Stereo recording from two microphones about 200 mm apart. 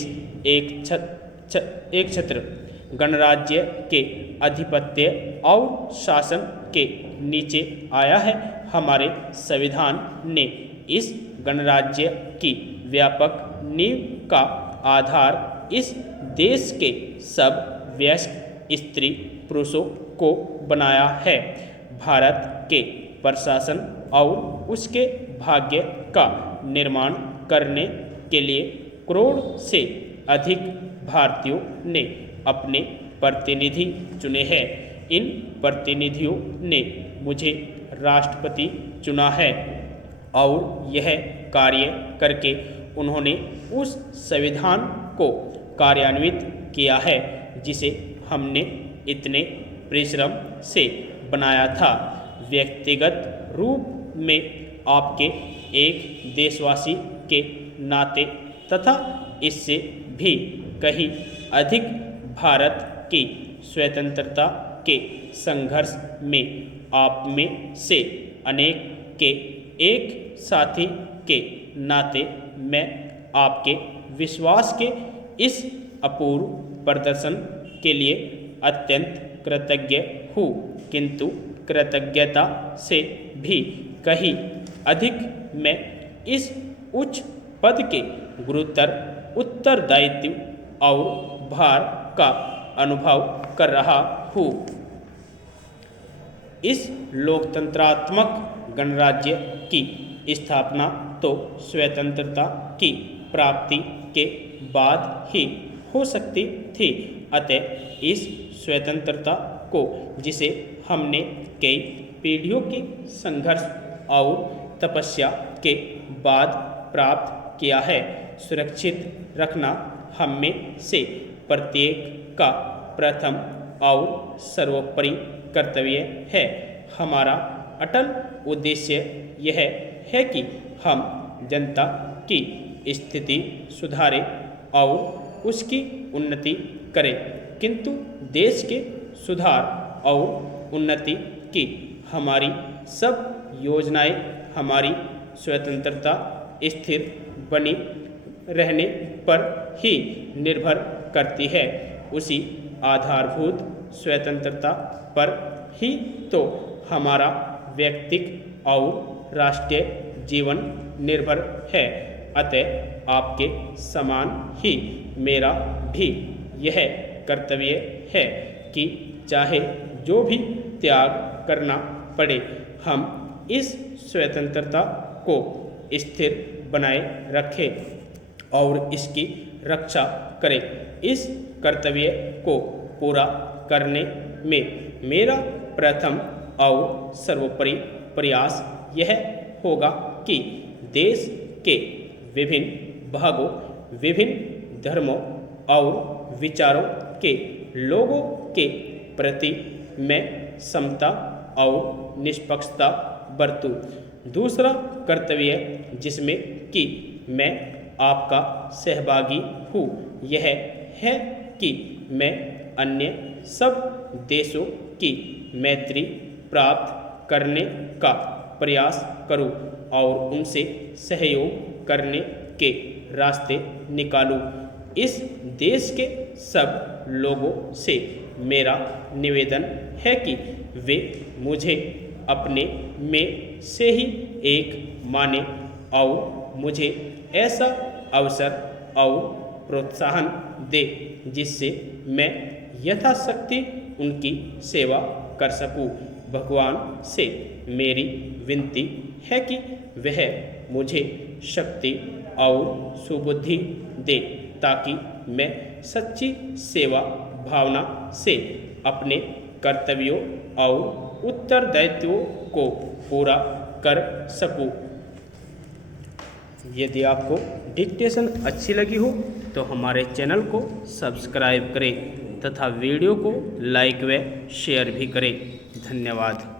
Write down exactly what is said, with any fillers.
एक छत्र एक छत्र गणराज्य के आधिपत्य और शासन के नीचे आया है। हमारे संविधान ने इस गणराज्य की व्यापक नींव का आधार इस देश के सब वयस्क स्त्री पुरुषों को बनाया है। भारत के प्रशासन और उसके भाग्य का निर्माण करने के लिए करोड़ से अधिक भारतीयों ने अपने प्रतिनिधि चुने हैं। इन प्रतिनिधियों ने मुझे राष्ट्रपति चुना है और यह कार्य करके उन्होंने उस संविधान को कार्यान्वित किया है जिसे हमने इतने परिश्रम से बनाया था। व्यक्तिगत रूप में आपके एक देशवासी के नाते तथा इससे भी कहीं अधिक भारत की स्वतंत्रता के संघर्ष में आप में से अनेक के एक साथी के नाते मैं आपके विश्वास के इस अपूर्व प्रदर्शन के लिए अत्यंत कृतज्ञ हूँ, किंतु कृतज्ञता से भी कहीं अधिक मैं इस उच्च पद के गुरुतर उत्तरदायित्व और भार का अनुभव कर रहा हूँ। इस लोकतंत्रात्मक गणराज्य की स्थापना तो स्वतंत्रता की प्राप्ति के बाद ही हो सकती थी, अतः इस स्वतंत्रता को जिसे हमने कई पीढ़ियों के संघर्ष और तपस्या के बाद प्राप्त किया है, सुरक्षित रखना हम में से प्रत्येक का प्रथम और सर्वोपरि कर्तव्य है। हमारा अटल उद्देश्य यह है कि हम जनता की स्थिति सुधारें और उसकी उन्नति करें, किंतु देश के सुधार और उन्नति की हमारी सब योजनाएं हमारी स्वतंत्रता स्थिर बनी रहने पर ही निर्भर करती है। उसी आधारभूत स्वतंत्रता पर ही तो हमारा व्यक्तिगत और राष्ट्रीय जीवन निर्भर है। अतः आपके समान ही मेरा भी यह कर्तव्य है कि चाहे जो भी त्याग करना पड़े, हम इस स्वतंत्रता को स्थिर बनाए रखें और इसकी रक्षा करें। इस कर्तव्य को पूरा करने में मेरा प्रथम और सर्वोपरि प्रयास यह होगा कि देश के विभिन्न भागों, विभिन्न धर्मों और विचारों के लोगों के प्रति मैं समता और निष्पक्षता बरतूं। दूसरा कर्तव्य जिसमें कि मैं आपका सहभागी हूँ, यह है कि मैं अन्य सब देशों की मैत्री प्राप्त करने का प्रयास करूं और उनसे सहयोग करने के रास्ते निकालूं। इस देश के सब लोगों से मेरा निवेदन है कि वे मुझे अपने में से ही एक माने और मुझे ऐसा अवसर और प्रोत्साहन दे जिससे मैं यथाशक्ति उनकी सेवा कर सकूं। भगवान से मेरी विनती है कि वह मुझे शक्ति और सुबुद्धि दे ताकि मैं सच्ची सेवा भावना से अपने कर्तव्यों और उत्तरदायित्वों को पूरा कर सकूं। यदि आपको डिक्टेशन अच्छी लगी हो तो हमारे चैनल को सब्सक्राइब करें तथा वीडियो को लाइक व शेयर भी करें। धन्यवाद।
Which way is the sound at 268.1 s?
10° left (ahead or behind).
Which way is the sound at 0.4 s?
25° left (ahead or behind).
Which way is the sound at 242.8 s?
30° left (ahead or behind).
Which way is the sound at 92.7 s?
25° left (ahead or behind).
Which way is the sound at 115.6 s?
30° left (ahead or behind).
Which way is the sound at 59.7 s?
30° left (ahead or behind).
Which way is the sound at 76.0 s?
30° left (ahead or behind).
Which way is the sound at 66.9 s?
25° left (ahead or behind).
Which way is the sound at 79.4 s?
30° left (ahead or behind).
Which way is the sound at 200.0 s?
30° left (ahead or behind).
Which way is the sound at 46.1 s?
30° left (ahead or behind).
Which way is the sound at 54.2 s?
25° left (ahead or behind).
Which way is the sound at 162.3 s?
30° left (ahead or behind).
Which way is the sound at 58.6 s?
25° left (ahead or behind).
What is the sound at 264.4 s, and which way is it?
A man's voice, 30° left (ahead or behind).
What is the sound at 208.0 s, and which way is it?
A man's voice, 30° left (ahead or behind).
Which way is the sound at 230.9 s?
30° left (ahead or behind).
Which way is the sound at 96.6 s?
30° left (ahead or behind).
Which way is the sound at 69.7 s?
30° left (ahead or behind).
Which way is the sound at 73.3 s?
30° left (ahead or behind).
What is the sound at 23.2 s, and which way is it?
A man's voice, 25° left (ahead or behind).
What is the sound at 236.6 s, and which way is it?
A man's voice, 30° left (ahead or behind).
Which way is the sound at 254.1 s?
30° left (ahead or behind).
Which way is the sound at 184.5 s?
30° left (ahead or behind).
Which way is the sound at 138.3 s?
30° left (ahead or behind).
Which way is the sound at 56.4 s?
25° left (ahead or behind).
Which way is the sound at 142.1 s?
30° left (ahead or behind).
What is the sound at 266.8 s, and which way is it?
A man's voice, 30° left (ahead or behind).